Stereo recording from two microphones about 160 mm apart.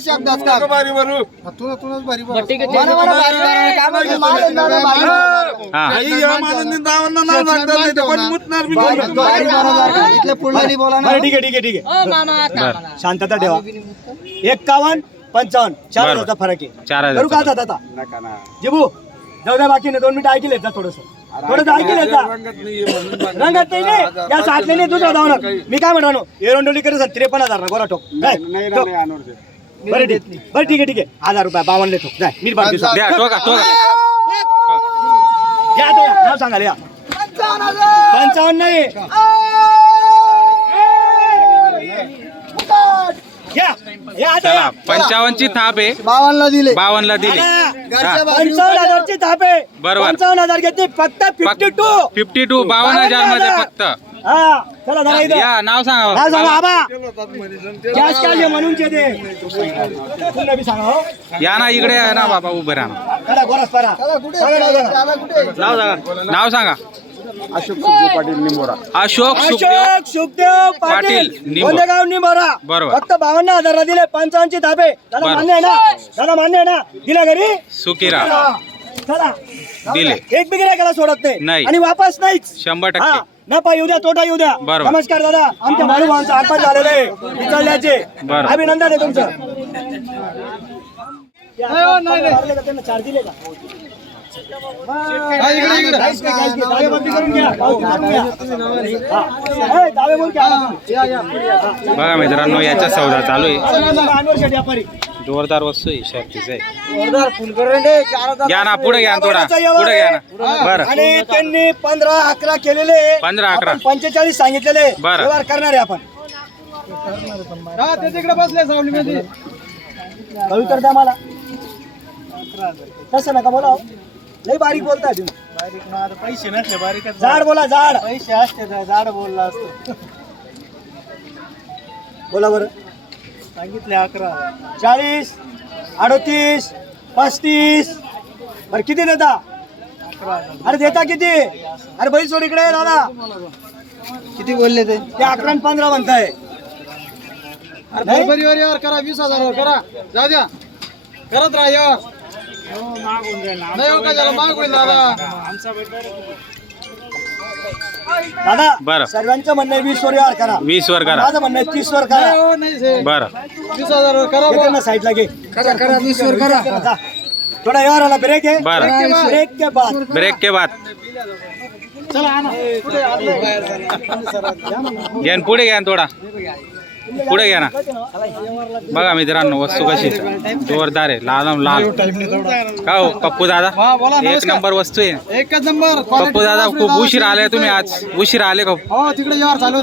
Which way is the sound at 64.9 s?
50° left (ahead or behind).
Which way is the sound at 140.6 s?
10° right (ahead or behind).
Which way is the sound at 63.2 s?
55° right (ahead or behind).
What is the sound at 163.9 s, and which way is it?
A man's voice, 65° left (ahead or behind).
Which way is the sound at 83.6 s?
55° right (ahead or behind).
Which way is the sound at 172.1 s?
25° left (ahead or behind).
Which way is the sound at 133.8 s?
50° right (ahead or behind).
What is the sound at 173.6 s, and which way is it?
Speech, 45° right (ahead or behind).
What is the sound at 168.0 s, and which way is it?
Speech, 20° right (ahead or behind).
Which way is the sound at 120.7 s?
15° right (ahead or behind).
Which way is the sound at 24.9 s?
15° right (ahead or behind).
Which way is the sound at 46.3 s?
Centre (ahead or behind).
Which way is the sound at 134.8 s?
25° right (ahead or behind).